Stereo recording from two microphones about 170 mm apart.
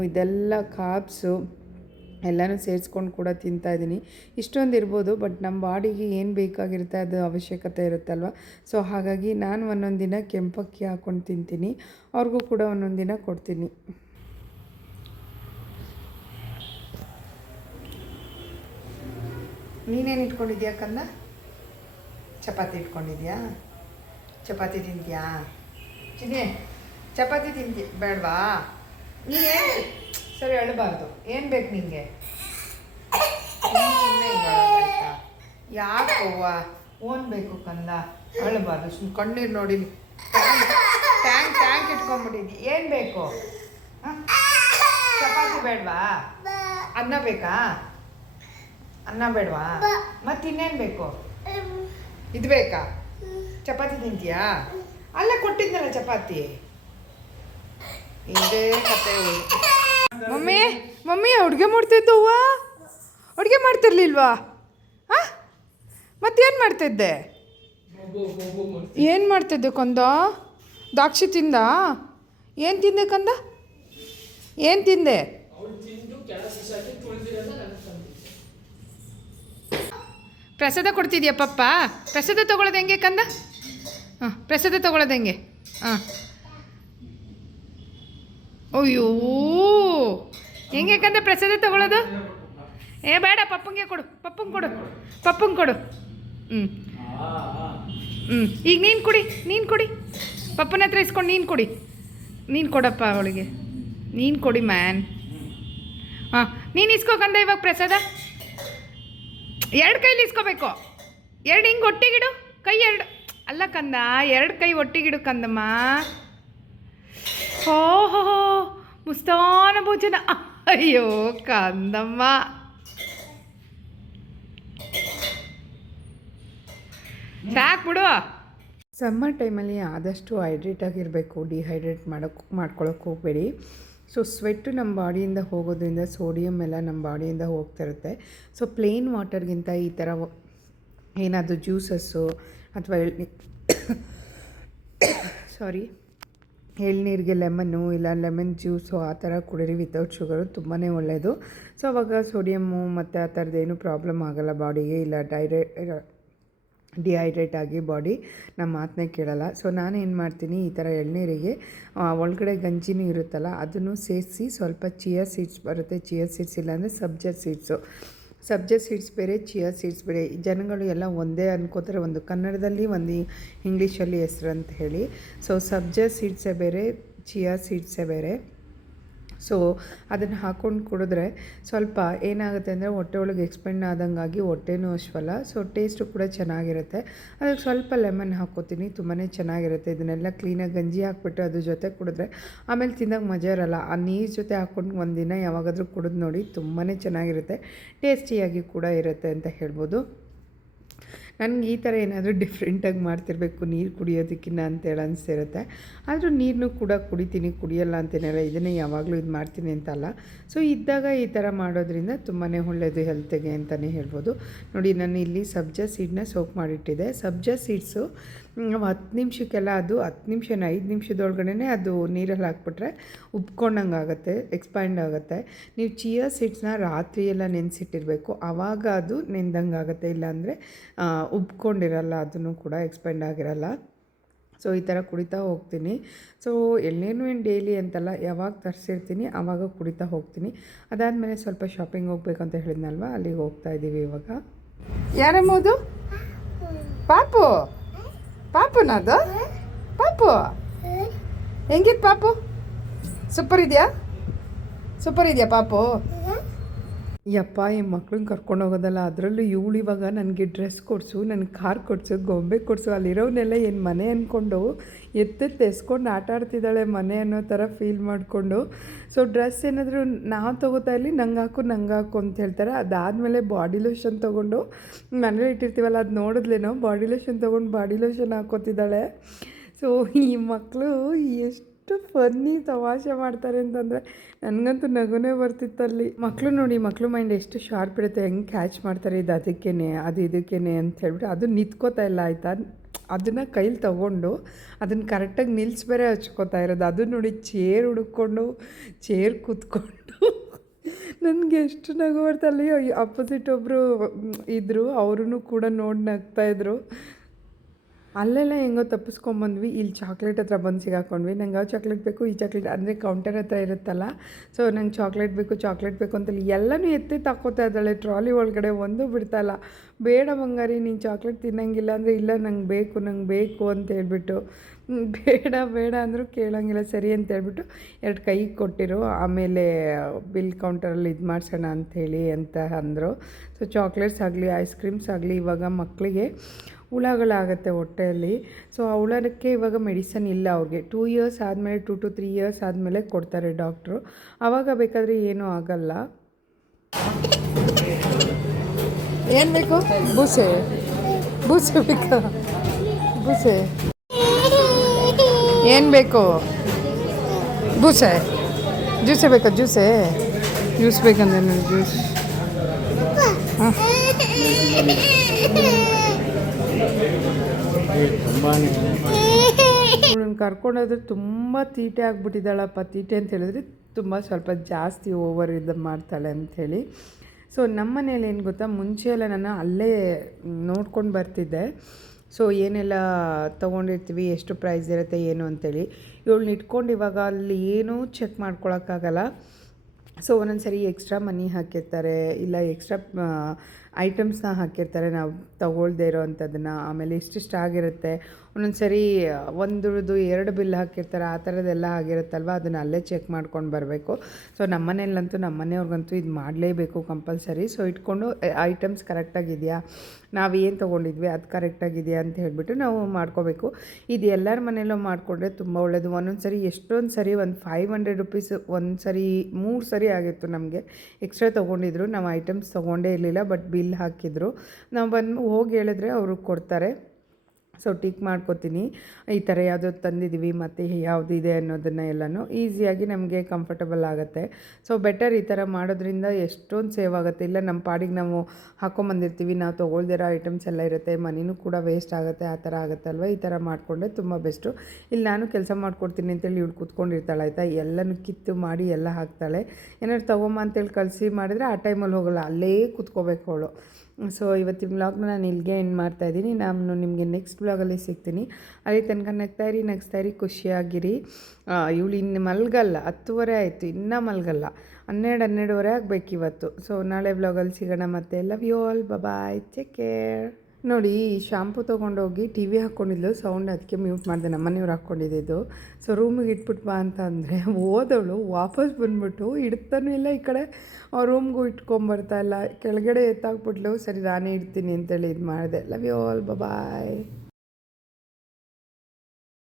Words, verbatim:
ಇದೆಲ್ಲ ಕಾರ್ಬ್ಸು ಎಲ್ಲನೂ ಸೇರಿಸ್ಕೊಂಡು ಕೂಡ ತಿಂತಾಯಿದ್ದೀನಿ. ಇಷ್ಟೊಂದು ಇರ್ಬೋದು, ಬಟ್ ನಮ್ಮ ಬಾಡಿಗೆ ಏನು ಬೇಕಾಗಿರುತ್ತೆ ಅದು ಅವಶ್ಯಕತೆ ಇರುತ್ತಲ್ವ. ಸೊ ಹಾಗಾಗಿ ನಾನು ಒಂದೊಂದು ದಿನ ಕೆಂಪಕ್ಕಿ ಹಾಕ್ಕೊಂಡು ತಿಂತೀನಿ, ಅವ್ರಿಗೂ ಕೂಡ ಒಂದೊಂದು ದಿನ ಕೊಡ್ತೀನಿ. ನೀನೇನು ಇಟ್ಕೊಂಡಿದ್ಯಾ ಕಂದ? ಚಪಾತಿ ಇಟ್ಕೊಂಡಿದ್ಯಾ? ಚಪಾತಿ ತಿಂತೀಯಾ? ಚಿನ್ನಿ ಚಪಾತಿ ತಿಂತೀಯ ಬೇಡವಾ? ನೀನೇನು ಸರಿ ಅಳಬಾರ್ದು. ಏನು ಬೇಕು ನಿನಗೆ? ಆಯಿತಾ? ಯಾಕವ್ವ ಓನ್ ಬೇಕು ಕಂದ? ಅಳಬಾರ್ದು, ಸುಮ್ಮನೆ ಕಣ್ಣೀರು ನೋಡಿ. Tank tank tank ಇಟ್ಕೊಂಡ್ಬಿಟ್ಟಿದ್ದಿ. ಏನು ಬೇಕು? ಹಾಂ ಚಪಾತಿ ಬೇಡವಾ? ಅನ್ನ ಬೇಕಾ? ಅನ್ನ ಬೇಡವಾ? ಮತ್ತು ಇನ್ನೇನು ಬೇಕು? ಇದು ಬೇಕಾ? ಚಪಾತಿ ತಿಂತೀಯಾ? ಅಲ್ಲ ಕೊಟ್ಟಿದ್ನಲ್ಲ ಚಪಾತಿ. ಇದೇ ಕತೆ. ಮಮ್ಮಿ ಮಮ್ಮಿ ಅಡುಗೆ ಮಾಡ್ತಿದ್ದವ್ವ? ಅಡುಗೆ ಮಾಡ್ತಿರ್ಲಿಲ್ವಾ? ಹಾಂ ಮತ್ತೇನು ಮಾಡ್ತಿದ್ದೆ? ಏನು ಮಾಡ್ತಿದ್ದೆ ಕಂದ? ದಾಕ್ಷಿ ತಿಂದ? ಏನು ತಿಂದೆ ಕಂದ? ಏನು ತಿಂದೆ? ಪ್ರಸಾದ ಕೊಡ್ತಿದ್ಯಾ ಪಪ್ಪ? ಪ್ರಸಾದ ತೊಗೊಳೋದು ಹೆಂಗೆ ಕಂದ? ಹಾಂ ಪ್ರಸಾದ ತೊಗೊಳೋದು ಹೆಂಗೆ? ಹಾಂ ಅಯ್ಯೋ ಹೆಂಗೆ ಕಂದ ಪ್ರಸಾದ ತೊಗೊಳೋದು? ಏ ಬೇಡ, ಪಪ್ಪಂಗೆ ಕೊಡು, ಪಪ್ಪಂಗೆ ಕೊಡು, ಪಪ್ಪಂಗೆ ಕೊಡು. ಹ್ಞೂ ಹ್ಞೂ ಈಗ ನೀನು ಕುಡಿ, ನೀನು ಕುಡಿ. ಪಪ್ಪನ ಹತ್ರ ಇಸ್ಕೊಂಡು ನೀನು ಕುಡಿ. ನೀನು ಕೊಡಪ್ಪ ಅವಳಿಗೆ, ನೀನು ಕೊಡಿ ಮ್ಯಾನ್. ಹಾಂ ನೀನು ಇಸ್ಕೋಕಂದ ಇವಾಗ ಪ್ರಸಾದ. ಎರಡು ಕೈಲಿ ಇಸ್ಕೋಬೇಕು. ಎರಡು ಹಿಂಗೆ ಒಟ್ಟಿಗಿಡು, ಕೈ ಎರಡು ಅಲ್ಲ ಕಂದ, ಎರಡು ಕೈ ಒಟ್ಟಿಗಿಡು ಕಂದಮ್ಮ. ಓಹೋ ಮುಸ್ತಾನ ಭೋಜನ. ಅಯ್ಯೋ ಕಂದಮ್ಮ. ಸಾಕು ಬಿಡು. ಸಮ್ಮರ್ ಟೈಮಲ್ಲಿ ಆದಷ್ಟು ಹೈಡ್ರೇಟ್ ಆಗಿರಬೇಕು, ಡಿಹೈಡ್ರೇಟ್ ಮಾಡೋಕ್ಕೆ ಮಾಡ್ಕೊಳಕ್ಕೆ ಹೋಗಬೇಡಿ. ಸೊ ಸ್ವೆಟ್ಟು ನಮ್ಮ ಬಾಡಿಯಿಂದ ಹೋಗೋದ್ರಿಂದ ಸೋಡಿಯಮ್ ಎಲ್ಲ ನಮ್ಮ ಬಾಡಿಯಿಂದ ಹೋಗ್ತಿರುತ್ತೆ. ಸೊ ಪ್ಲೇನ್ ವಾಟರ್ಗಿಂತ ಈ ಥರ ಏನಾದರೂ ಜ್ಯೂಸಸ್ಸು ಅಥವಾ ಎಳ್ನೀರು ಸಾರಿ ಎಳ್ನೀರಿಗೆ ಲೆಮನ್ನು ಇಲ್ಲ ಲೆಮನ್ ಜ್ಯೂಸು ಆ ಥರ ಕುಡೀರಿ ವಿತೌಟ್ ಶುಗರು, ತುಂಬಾ ಒಳ್ಳೆಯದು. ಸೊ ಅವಾಗ ಸೋಡಿಯಮ್ಮು ಮತ್ತು ಆ ಥರದ್ದೇನು ಪ್ರಾಬ್ಲಮ್ ಆಗೋಲ್ಲ ಬಾಡಿಗೆ. ಇಲ್ಲ ಡೈರೇ ಡಿಹೈಡ್ರೇಟ್ ಆಗಿ ಬಾಡಿ ನಮ್ಮ ಮಾತನ್ನೇ ಕೇಳಲ್ಲ. ಸೊ ನಾನೇನು ಮಾಡ್ತೀನಿ, ಈ ಥರ ಎಳ್ನೀರಿಗೆ ಒಳಗಡೆ ಗಂಜಿನೂ ಇರುತ್ತಲ್ಲ ಅದನ್ನು ಸೇರಿಸಿ ಸ್ವಲ್ಪ ಚಿಯಾ ಸೀಡ್ಸ್ ಬರುತ್ತೆ. ಚಿಯಾ ಸೀಡ್ಸ್ ಇಲ್ಲಾಂದರೆ ಸಬ್ಜಾ ಸೀಡ್ಸು. ಸಬ್ಜಾ ಸೀಡ್ಸ್ ಬೇರೆ, ಚಿಯಾ ಸೀಡ್ಸ್ ಬೇರೆ. ಜನಗಳು ಎಲ್ಲ ಒಂದೇ ಅನ್ಕೋತಾರೆ, ಒಂದು ಕನ್ನಡದಲ್ಲಿ ಒಂದು ಇಂಗ್ಲೀಷಲ್ಲಿ ಹೆಸ್ರು ಅಂತ ಹೇಳಿ. ಸೊ ಸಬ್ಜಾ ಸೀಡ್ಸೇ ಬೇರೆ, ಚಿಯಾ ಸೀಡ್ಸೇ ಬೇರೆ. ಸೊ ಅದನ್ನು ಹಾಕ್ಕೊಂಡು ಕುಡಿದ್ರೆ ಸ್ವಲ್ಪ ಏನಾಗುತ್ತೆ ಅಂದರೆ ಹೊಟ್ಟೆ ಒಳಗೆ ಎಕ್ಸ್ಪೆಂಡ್ ಆದಂಗಾಗಿ ಹೊಟ್ಟೆನೂ ಅಷ್ಟವಲ್ಲ. ಸೊ ಟೇಸ್ಟು ಕೂಡ ಚೆನ್ನಾಗಿರುತ್ತೆ. ಅದಕ್ಕೆ ಸ್ವಲ್ಪ ಲೆಮನ್ ಹಾಕ್ಕೋತೀನಿ, ತುಂಬಾ ಚೆನ್ನಾಗಿರುತ್ತೆ. ಇದನ್ನೆಲ್ಲ ಕ್ಲೀನಾಗಿ ಗಂಜಿ ಹಾಕ್ಬಿಟ್ಟು ಅದ್ರ ಜೊತೆ ಕುಡಿದ್ರೆ ಆಮೇಲೆ ತಿನ್ನೋಕೆ ಮಜಾ ಇರಲ್ಲ. ಆ ನೀರು ಜೊತೆ ಹಾಕ್ಕೊಂಡು ಒಂದಿನ ಯಾವಾಗಾದರೂ ಕುಡಿದು ನೋಡಿ, ತುಂಬಾ ಚೆನ್ನಾಗಿರುತ್ತೆ, ಟೇಸ್ಟಿಯಾಗಿ ಕೂಡ ಇರುತ್ತೆ ಅಂತ ಹೇಳ್ಬೋದು. ನನಗೆ ಈ ಥರ ಏನಾದರೂ ಡಿಫ್ರೆಂಟಾಗಿ ಮಾಡ್ತಿರ್ಬೇಕು ನೀರು ಕುಡಿಯೋದಕ್ಕಿಂತ ಅಂತೇಳಿ ಅನಿಸ್ತಿರುತ್ತೆ. ಆದರೂ ನೀರನ್ನು ಕೂಡ ಕುಡಿತೀನಿ, ಕುಡಿಯಲ್ಲ ಅಂತೇನಲ್ಲ, ಇದನ್ನೇ ಯಾವಾಗಲೂ ಇದು ಮಾಡ್ತೀನಿ ಅಂತಲ್ಲ. ಸೊ ಇದ್ದಾಗ ಈ ಥರ ಮಾಡೋದ್ರಿಂದ ತುಂಬಾ ಒಳ್ಳೆಯದು ಹೆಲ್ತಿಗೆ ಅಂತಲೇ ಹೇಳ್ಬೋದು. ನೋಡಿ ನಾನು ಇಲ್ಲಿ ಸಬ್ಜಾ ಸೀಡನ್ನ ಸೋಕ್ ಮಾಡಿಟ್ಟಿದ್ದೆ. ಸಬ್ಜಾ ಸೀಡ್ಸು ಹತ್ತು ನಿಮಿಷಕ್ಕೆಲ್ಲ ಅದು ಹತ್ತು ನಿಮಿಷನ ಐದು ನಿಮಿಷದೊಳಗಡೆ ಅದು ನೀರಲ್ಲಿ ಹಾಕ್ಬಿಟ್ರೆ ಉಬ್ಕೊಂಡಂಗೆ ಆಗುತ್ತೆ, ಎಕ್ಸ್ಪ್ಯಾಂಡ್ ಆಗುತ್ತೆ. ನೀವು ಚಿಯಾ ಸೀಡ್ಸ್ನ ರಾತ್ರಿಯೆಲ್ಲ ನೆನೆಸಿಟ್ಟಿರಬೇಕು, ಆವಾಗ ಅದು ನೆಂದಂಗೆ ಆಗುತ್ತೆ. ಇಲ್ಲಾಂದರೆ ಉಬ್ಕೊಂಡಿರಲ್ಲ, ಅದನ್ನು ಕೂಡ ಎಕ್ಸ್ಪ್ಯಾಂಡ್ ಆಗಿರಲ್ಲ. ಸೊ ಈ ಥರ ಕುಡಿತಾ ಹೋಗ್ತೀನಿ. ಸೊ ಎಳ್ನೀರು ಏನು ಡೈಲಿ ಅಂತಲ್ಲ, ಯಾವಾಗ ತರಿಸಿರ್ತೀನಿ ಆವಾಗ ಕುಡಿತಾ ಹೋಗ್ತೀನಿ. ಅದಾದಮೇಲೆ ಸ್ವಲ್ಪ ಶಾಪಿಂಗ್ ಹೋಗ್ಬೇಕಂತ ಹೇಳಿದ್ನಲ್ವ, ಅಲ್ಲಿಗೆ ಹೋಗ್ತಾ ಇದ್ದೀವಿ ಇವಾಗ. ಯಾರಮ್ಮದು? ಪಾಪು ಪಾಪುನದು ಪಾಪು ಹೆಂಗಿತ್ತು ಪಾಪು ಸೂಪರ್ ಇದೆಯಾ ಸೂಪರ್ ಇದೆಯಾ ಪಾಪು ಯಪ್ಪ ಈ ಮಕ್ಳನ್ನ ಕರ್ಕೊಂಡು ಹೋಗೋದಲ್ಲ ಅದರಲ್ಲೂ ಇವಳು ಇವಾಗ ನನಗೆ ಡ್ರೆಸ್ ಕೊಡಿಸು ನನಗೆ ಕಾರ್ ಕೊಡಿಸು ಗೊಂಬೆ ಕೊಡಿಸು ಅಲ್ಲಿರೋನೆಲ್ಲ ಏನು ಮನೆ ಅಂದ್ಕೊಂಡು ಎತ್ತೆತ್ತು ಎಸ್ಕೊಂಡು ಆಟ ಆಡ್ತಿದ್ದಾಳೆ ಮನೆ ಅನ್ನೋ ಥರ ಫೀಲ್ ಮಾಡಿಕೊಂಡು ಸೊ ಡ್ರೆಸ್ ಏನಾದರೂ ನಾವು ತೊಗೋತಾ ಇರಲಿ ನಂಗೆ ಹಾಕು ನಂಗೆ ಹಾಕು ಅಂತ ಹೇಳ್ತಾರೆ. ಅದಾದಮೇಲೆ ಬಾಡಿ ಲೋಷನ್ ತೊಗೊಂಡು ಮನೇಲಿ ಇಟ್ಟಿರ್ತೀವಲ್ಲ ಅದು ನೋಡಿದ್ಲೇನೋ ಬಾಡಿ ಲೋಷನ್ ತೊಗೊಂಡು ಬಾಡಿ ಲೋಷನ್ ಹಾಕೋತಿದ್ದಾಳೆ. ಸೊ ಈ ಮಕ್ಕಳು ಎಷ್ಟು ಎಷ್ಟು ಫನ್ನಿ ತಮಾಷೆ ಮಾಡ್ತಾರೆ ಅಂತಂದರೆ ನನಗಂತೂ ನಗುನೇ ಬರ್ತಿತ್ತಲ್ಲಿ. ಮಕ್ಕಳು ನೋಡಿ ಮಕ್ಕಳು ಮೈಂಡ್ ಎಷ್ಟು ಶಾರ್ಪ್ ಇರುತ್ತೆ, ಹೆಂಗೆ ಕ್ಯಾಚ್ ಮಾಡ್ತಾರೆ ಇದು ಅದಕ್ಕೇನೆ ಅದು ಇದಕ್ಕೇನೆ ಅಂತ ಹೇಳ್ಬಿಟ್ಟು ಅದು ನಿಂತ್ಕೋತಾ ಇಲ್ಲ ಆಯಿತಾ, ಅದನ್ನು ಕೈಲಿ ತೊಗೊಂಡು ಅದನ್ನು ಕರೆಕ್ಟಾಗಿ ನಿಲ್ಸಿ ಬೇರೆ ಹಚ್ಕೋತಾ ಇರೋದು. ಅದು ನೋಡಿ ಚೇರ್ ಹುಡುಕೊಂಡು ಚೇರ್ ಕೂತ್ಕೊಂಡು ನನಗೆ ಎಷ್ಟು ನಗು ಬರ್ತಲ್ಲಿ. ಅಪೋಸಿಟ್ ಒಬ್ಬರು ಇದ್ದರು, ಅವರು ಕೂಡ ನೋಡಿ ನಗ್ತಾಯಿದ್ರು. ಅಲ್ಲೆಲ್ಲ ಹೆಂಗೋ ತಪ್ಪಿಸ್ಕೊಂಬಂದ್ವಿ, ಇಲ್ಲಿ ಚಾಕ್ಲೇಟ್ ಹತ್ರ ಬಂದು ಸಿಗಾಕೊಂಡ್ವಿ. ನಂಗೆ ಯಾವ ಚಾಕ್ಲೇಟ್ ಬೇಕು ಈ ಚಾಕ್ಲೇಟ್ ಅಂದರೆ ಕೌಂಟರ್ ಹತ್ರ ಇರುತ್ತಲ್ಲ, ಸೊ ನಂಗೆ ಚಾಕ್ಲೇಟ್ ಬೇಕು ಚಾಕ್ಲೇಟ್ ಬೇಕು ಅಂತೇಳಿ ಎಲ್ಲನೂ ಎತ್ತಿ ತಾಕೋತಾ ಇದ್ದಾಳೆ ಟ್ರಾಲಿ ಒಳಗಡೆ, ಒಂದು ಬಿಡ್ತಾಯಿಲ್ಲ. ಬೇಡ ಬಂಗಾರಿ ನೀನು ಚಾಕ್ಲೇಟ್ ತಿನ್ನಂಗಿಲ್ಲ ಅಂದರೆ ಇಲ್ಲ ನಂಗೆ ಬೇಕು ನಂಗೆ ಬೇಕು ಅಂತ ಹೇಳ್ಬಿಟ್ಟು ಬೇಡ ಬೇಡ ಅಂದರೂ ಕೇಳೋಂಗಿಲ್ಲ. ಸರಿ ಅಂತ ಹೇಳ್ಬಿಟ್ಟು ಎರಡು ಕೈಗೆ ಕೊಟ್ಟಿರು, ಆಮೇಲೆ ಬಿಲ್ ಕೌಂಟರಲ್ಲಿ ಇದು ಮಾಡಿಸೋಣ ಅಂಥೇಳಿ ಅಂತ ಅಂದರು. ಸೊ ಚಾಕ್ಲೇಟ್ಸ್ ಆಗಲಿ ಐಸ್ ಕ್ರೀಮ್ಸ್ ಆಗಲಿ ಇವಾಗ ಮಕ್ಕಳಿಗೆ ಹುಳಗಳಾಗತ್ತೆ ಹೊಟ್ಟೆಯಲ್ಲಿ. ಸೊ ಆ ಹುಳಕ್ಕೆ ಇವಾಗ ಮೆಡಿಸನ್ ಇಲ್ಲ ಅವ್ರಿಗೆ. ಟೂ ಇಯರ್ಸ್ ಆದಮೇಲೆ ಟೂ ಟು ತ್ರೀ ಇಯರ್ಸ್ ಆದಮೇಲೆ ಕೊಡ್ತಾರೆ ಡಾಕ್ಟ್ರು, ಆವಾಗ ಬೇಕಾದರೆ ಏನೂ ಆಗಲ್ಲ. ಏನು ಬೇಕು? ಬೂಸೆ ಬೂಸೆ ಬೇಕಾ? ಬೂಸೆ ಏನು ಬೇಕು? ಬೂಸೆ ಜ್ಯೂಸೇ ಬೇಕಾ? ಜ್ಯೂಸೇ ಜ್ಯೂಸ್ ಬೇಕಂದ್ರೆ ನನಗೆ ಜ್ಯೂಸ್. ಹಾಂ ಇವಳನ್ನ ಕರ್ಕೊಂಡೋದ್ರೆ ತುಂಬ ತೀಟೆ ಆಗಿಬಿಟ್ಟಿದ್ದಾಳಪ್ಪ. ತೀಟೆ ಅಂತ ಹೇಳಿದ್ರೆ ತುಂಬ ಸ್ವಲ್ಪ ಜಾಸ್ತಿ ಓವರ್ ಇದು ಮಾಡ್ತಾಳೆ ಅಂಥೇಳಿ. ಸೊ ನಮ್ಮ ಮನೇಲಿ ಏನು ಗೊತ್ತಾ, ಮುಂಚೆ ಎಲ್ಲ ನಾನು ಅಲ್ಲೇ ನೋಡ್ಕೊಂಡು ಬರ್ತಿದ್ದೆ. ಸೊ ಏನೆಲ್ಲ ತೊಗೊಂಡಿರ್ತೀವಿ, ಎಷ್ಟು ಪ್ರೈಸ್ ಇರುತ್ತೆ ಏನು ಅಂಥೇಳಿ. ಇವಳನ್ನ ಇಟ್ಕೊಂಡು ಇವಾಗ ಅಲ್ಲಿ ಏನೂ ಚೆಕ್ ಮಾಡ್ಕೊಳಕ್ಕಾಗಲ್ಲ. ಸೊ ಒಂದೊಂದು ಸರಿ ಎಕ್ಸ್ಟ್ರಾ ಮನಿ ಹಾಕಿರ್ತಾರೆ, ಇಲ್ಲ ಎಕ್ಸ್ಟ್ರಾ ಐಟಮ್ಸ್ನ ಹಾಕಿರ್ತಾರೆ ನಾವು ತೊಗೊಳ್ದೇ ಇರೋ ಅಂಥದ್ದನ್ನು. ಆಮೇಲೆ ಇಷ್ಟಿಷ್ಟ ಆಗಿರುತ್ತೆ, ಒಂದೊಂದು ಸರಿ ಒಂದುದು ಎರಡು ಬಿಲ್ ಹಾಕಿರ್ತಾರೆ, ಆ ಥರದ್ದೆಲ್ಲ ಆಗಿರುತ್ತಲ್ವ, ಅದನ್ನು ಅಲ್ಲೇ ಚೆಕ್ ಮಾಡ್ಕೊಂಡು ಬರಬೇಕು. ಸೊ ನಮ್ಮನೇಲಂತೂ ನಮ್ಮನೆಯವ್ರಿಗಂತೂ ಇದು ಮಾಡಲೇಬೇಕು ಕಂಪಲ್ಸರಿ. ಸೊ ಇಟ್ಕೊಂಡು ಐಟಮ್ಸ್ ಕರೆಕ್ಟಾಗಿದೆಯಾ, ನಾವು ಏನು ತೊಗೊಂಡಿದ್ವಿ ಅದು ಕರೆಕ್ಟಾಗಿದೆಯಾ ಅಂತ ಹೇಳಿಬಿಟ್ಟು ನಾವು ಮಾಡ್ಕೋಬೇಕು. ಇದು ಎಲ್ಲರ ಮನೆಯಲ್ಲೂ ಮಾಡಿಕೊಂಡ್ರೆ ತುಂಬ ಒಳ್ಳೆಯದು. ಒಂದೊಂದು ಸರಿ ಎಷ್ಟೊಂದು ಸರಿ ಒಂದು ಫೈವ್ ಹಂಡ್ರೆಡ್ ರುಪೀಸ್ ಒಂದು ಸರಿ ಮೂರು ಸರಿ ಆಗಿತ್ತು ನಮಗೆ. ಎಕ್ಸ್ಟ್ರಾ ತೊಗೊಂಡಿದ್ರು, ನಾವು ಐಟಮ್ಸ್ ತೊಗೊಂಡೇ ಇರಲಿಲ್ಲ, ಬಟ್ ಬಿಲ್ ಹಾಕಿದ್ರು. ನಾವು ಬಂದು ಹೋಗಿ ಹೇಳಿದ್ರೆ ಅವರು ಕೊಡ್ತಾರೆ. ಸೊ ಟಿಕ್ ಮಾಡ್ಕೋತೀನಿ ಈ ಥರ ಯಾವುದು ತಂದಿದ್ದೀವಿ ಮತ್ತು ಯಾವುದಿದೆ ಅನ್ನೋದನ್ನು ಎಲ್ಲನೂ ಈಸಿಯಾಗಿ ನಮಗೆ ಕಂಫರ್ಟಬಲ್ ಆಗುತ್ತೆ. ಸೊ ಬೆಟರ್ ಈ ಥರ ಮಾಡೋದ್ರಿಂದ ಎಷ್ಟೊಂದು ಸೇವ್ ಆಗುತ್ತೆ. ಇಲ್ಲ ನಮ್ಮ ಪಾಡಿಗೆ ನಾವು ಹಾಕ್ಕೊಂಬಂದಿರ್ತೀವಿ, ನಾವು ತೊಗೊಳ್ದಿರೋ ಐಟಮ್ಸ್ ಎಲ್ಲ ಇರುತ್ತೆ, ಮನಿನೂ ಕೂಡ ವೇಸ್ಟ್ ಆಗುತ್ತೆ, ಆ ಥರ ಆಗುತ್ತೆ ಅಲ್ವ. ಈ ಥರ ಮಾಡಿಕೊಂಡ್ರೆ ತುಂಬ ಬೆಸ್ಟು. ಇಲ್ಲಿ ನಾನು ಕೆಲಸ ಮಾಡ್ಕೊಡ್ತೀನಿ ಅಂತೇಳಿ ಇವಳು ಕೂತ್ಕೊಂಡಿರ್ತಾಳೆ ಆಯಿತಾ, ಎಲ್ಲನೂ ಕಿತ್ತು ಮಾಡಿ ಎಲ್ಲ ಹಾಕ್ತಾಳೆ. ಏನಾದ್ರು ತೊಗೊಂಬ ಅಂತೇಳಿ ಕಳಿಸಿ ಮಾಡಿದರೆ ಆ ಟೈಮಲ್ಲಿ ಹೋಗೋಲ್ಲ, ಅಲ್ಲೇ ಕೂತ್ಕೋಬೇಕು ಅವಳು. ಸೊ ಇವತ್ತಿನ ವ್ಲಾಗ್ನ ನಾನು ಇಲ್ಲಿಗೆ ಎಂಡ್ ಮಾಡ್ತಾಯಿದ್ದೀನಿ. ನಾನು ನಿಮಗೆ ನೆಕ್ಸ್ಟ್ ವ್ಲಾಗಲ್ಲಿ ಸಿಗ್ತೀನಿ. ಅಲ್ಲಿ ತನಕ ನಗ್ತಾಯಿರಿ ನಗಿಸ್ತಾಯಿರಿ ಖುಷಿಯಾಗಿರಿ. ಇವಳು ಇನ್ನು ಮಲಗಲ್ಲ, ಹತ್ತುವರೆ ಆಯಿತು ಇನ್ನೂ ಮಲಗಲ್ಲ, ಹನ್ನೆರಡು ಹನ್ನೆರಡುವರೆ ಆಗಬೇಕು ಇವತ್ತು. ಸೊ ನಾಳೆ ವ್ಲಾಗಲ್ಲಿ ಸಿಗೋಣ ಮತ್ತೆ. Love you all, bye, take care. ನೋಡಿ ಶಾಂಪು ತೊಗೊಂಡೋಗಿ ಟಿ ವಿ ಹಾಕ್ಕೊಂಡಿದ್ಲು, ಸೌಂಡ್ ಅದಕ್ಕೆ ಮ್ಯೂಟ್ ಮಾಡಿದೆ, ನಮ್ಮನೆಯವ್ರು ಹಾಕ್ಕೊಂಡಿದ್ದು. ಸೊ ರೂಮಿಗೆ ಇಟ್ಬಿಟ್ಟು ಬಾ ಅಂತ ಅಂದರೆ ಹೋದವಳು ವಾಪಸ್ ಬಂದುಬಿಟ್ಟು ಇಡ್ತಾನೂ ಇಲ್ಲ, ಈ ಕಡೆ ರೂಮ್ಗೂ ಇಟ್ಕೊಂಬರ್ತಾ ಇಲ್ಲ, ಕೆಳಗಡೆ ಎತ್ತಾಕ್ಬಿಟ್ಲು. ಸರಿ ನಾನೇ ಇಡ್ತೀನಿ ಅಂತೇಳಿ ಇದು ಮಾಡಿದೆ. Love you all, bye.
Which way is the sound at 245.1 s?
15° left (ahead or behind).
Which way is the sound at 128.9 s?
10° right (ahead or behind).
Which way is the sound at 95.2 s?
10° left (ahead or behind).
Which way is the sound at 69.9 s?
10° left (ahead or behind).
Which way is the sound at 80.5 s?
Centre (ahead or behind).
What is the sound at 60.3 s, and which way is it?
A woman's voice, 10° left (ahead or behind).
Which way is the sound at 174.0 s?
10° right (ahead or behind).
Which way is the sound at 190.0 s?
10° right (ahead or behind).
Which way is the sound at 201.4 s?
5° left (ahead or behind).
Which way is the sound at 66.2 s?
5° left (ahead or behind).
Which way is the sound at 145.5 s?
5° right (ahead or behind).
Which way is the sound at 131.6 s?
10° right (ahead or behind).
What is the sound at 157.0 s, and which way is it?
Speech, 15° right (ahead or behind).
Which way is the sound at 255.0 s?
30° left (ahead or behind).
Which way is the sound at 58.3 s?
10° right (ahead or behind).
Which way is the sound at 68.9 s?
10° left (ahead or behind).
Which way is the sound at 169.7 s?
45° left (ahead or behind).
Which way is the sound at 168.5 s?
Centre (ahead or behind).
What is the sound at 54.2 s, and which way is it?
A woman's voice, 10° right (ahead or behind).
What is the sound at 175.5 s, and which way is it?
A woman's voice, centre (ahead or behind).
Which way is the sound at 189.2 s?
50° left (ahead or behind).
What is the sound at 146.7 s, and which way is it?
Speech, 15° right (ahead or behind).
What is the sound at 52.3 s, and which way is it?
A woman's voice, 5° right (ahead or behind).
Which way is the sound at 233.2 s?
5° right (ahead or behind).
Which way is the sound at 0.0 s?
Centre (ahead or behind).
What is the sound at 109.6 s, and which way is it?
A woman's voice, 5° left (ahead or behind).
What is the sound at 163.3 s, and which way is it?
A woman's voice, 20° right (ahead or behind).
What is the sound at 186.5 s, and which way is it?
A woman's voice, 10° right (ahead or behind).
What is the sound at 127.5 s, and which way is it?
A woman's voice, 5° left (ahead or behind).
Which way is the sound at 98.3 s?
5° left (ahead or behind).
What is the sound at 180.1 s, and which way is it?
A woman's voice, 5° right (ahead or behind).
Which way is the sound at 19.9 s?
10° right (ahead or behind).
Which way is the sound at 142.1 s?
15° right (ahead or behind).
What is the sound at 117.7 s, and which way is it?
Speech, 10° left (ahead or behind).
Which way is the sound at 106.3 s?
10° left (ahead or behind).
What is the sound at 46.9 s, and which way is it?
A woman's voice, 5° right (ahead or behind).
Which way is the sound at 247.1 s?
15° left (ahead or behind).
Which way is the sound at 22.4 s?
10° right (ahead or behind).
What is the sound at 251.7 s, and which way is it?
A woman's voice, 20° left (ahead or behind).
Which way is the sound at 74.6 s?
5° left (ahead or behind).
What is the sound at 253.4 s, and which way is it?
A woman's voice, 15° left (ahead or behind).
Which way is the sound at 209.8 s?
Centre (ahead or behind).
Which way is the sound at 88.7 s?
5° left (ahead or behind).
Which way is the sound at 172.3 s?
10° right (ahead or behind).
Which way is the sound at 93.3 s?
10° left (ahead or behind).